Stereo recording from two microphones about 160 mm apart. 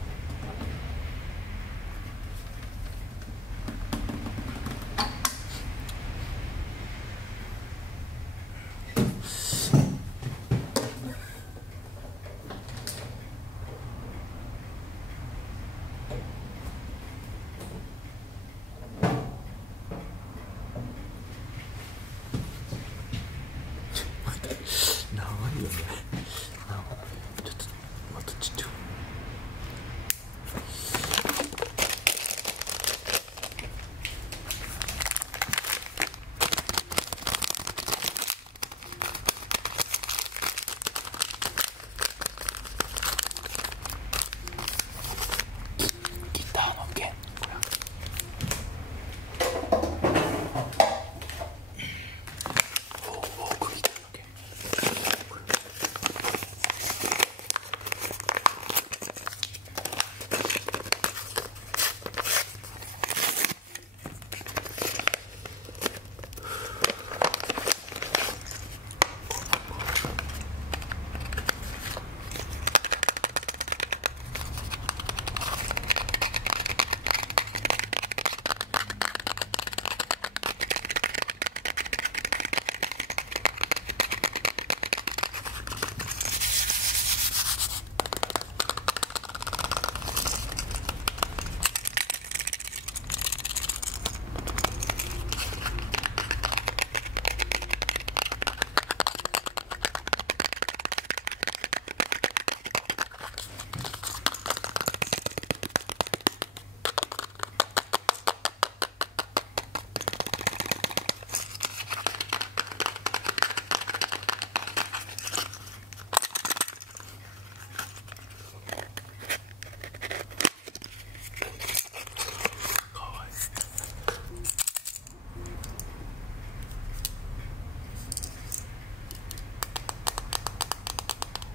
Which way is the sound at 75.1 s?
25° right (ahead or behind).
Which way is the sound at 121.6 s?
45° right (ahead or behind).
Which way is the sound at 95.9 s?
55° right (ahead or behind).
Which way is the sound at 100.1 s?
40° right (ahead or behind).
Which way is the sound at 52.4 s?
20° right (ahead or behind).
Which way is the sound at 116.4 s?
25° right (ahead or behind).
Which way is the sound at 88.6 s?
5° left (ahead or behind).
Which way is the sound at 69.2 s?
30° right (ahead or behind).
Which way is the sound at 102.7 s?
35° right (ahead or behind).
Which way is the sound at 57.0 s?
45° right (ahead or behind).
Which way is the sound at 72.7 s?
50° right (ahead or behind).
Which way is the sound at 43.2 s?
35° right (ahead or behind).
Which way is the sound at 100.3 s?
60° right (ahead or behind).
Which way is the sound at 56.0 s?
55° right (ahead or behind).